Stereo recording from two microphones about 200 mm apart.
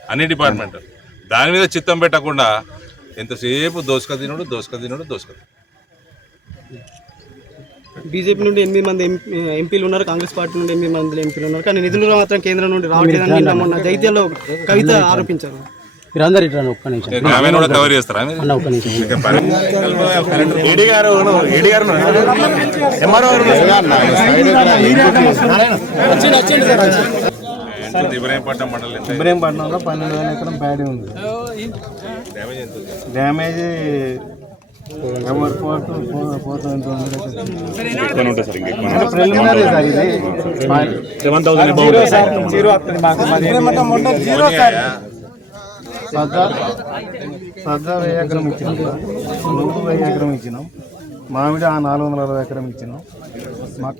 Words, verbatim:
అన్ని డిపార్ట్మెంట్ దాని మీద చిత్తం పెట్టకుండా ఎంతసేపు దోసుక తినుడు దోసుక తినుడు దోసుక బీజేపీ నుండి ఎనిమిది మంది ఎంపీలు ఉన్నారు, కాంగ్రెస్ పార్టీ నుండి ఎనిమిది మంది ఎంపీలు ఉన్నారు, కానీ నిధులు మాత్రం కేంద్రం నుండి రావట్లేదని మొన్న జైత్యాలో కవిత ఆరోపించారు. మీరందరూ ఇట్లా ఒక్క నిమిషం కవర్ చేస్తారా? ఒక్క నిమిషం ఏడీ గారు ఏడీ గారు ఇబ్రహీంపట్నం మండలం ఇబ్రహీంపట్నంలో పన్నెండు వేల ఎకరం ప్యాడీ ఉంది. డ్యామేజ్ ప్రిలిమినరీ సార్, ఇది సజ్జా సజ్జా వెయ్యి ఎకరం ఇచ్చినాం, నువ్వు వెయ్యి ఎకరం ఇచ్చినాం, మామిడి ఆ నాలుగు వందల అరవై ఎకరం ఇచ్చినాం, మక్క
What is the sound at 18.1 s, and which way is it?
A man's voice, 5° left (ahead or behind).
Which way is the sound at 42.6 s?
35° left (ahead or behind).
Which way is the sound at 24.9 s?
45° left (ahead or behind).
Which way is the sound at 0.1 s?
Centre (ahead or behind).